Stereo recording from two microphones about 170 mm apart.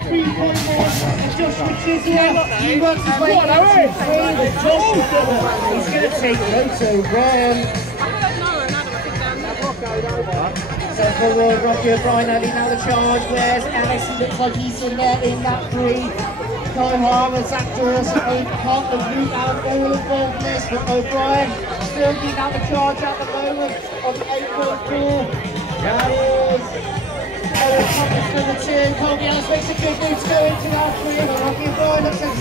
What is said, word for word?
Three-point man, Josh McChisler, he works his way into three with Josh McChisler. He's going to take Roto Graham. So for Rocky O'Brien, now the charge. Where's Alex? He looks like he's in there in that three. Kyle Harvard, Zach Doris, Abe Hunt, the root out all involved in this, but O'Brien still getting out the charge at the moment on the eight point four. That is Eric Hunt for the two. Colby Ellis makes a good move to go into that three, and Rocky O'Brien looks like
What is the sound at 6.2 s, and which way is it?
Speech, 65° left (ahead or behind).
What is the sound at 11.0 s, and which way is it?
Speech, 60° left (ahead or behind).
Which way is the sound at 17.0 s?
10° right (ahead or behind).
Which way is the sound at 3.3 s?
70° right (ahead or behind).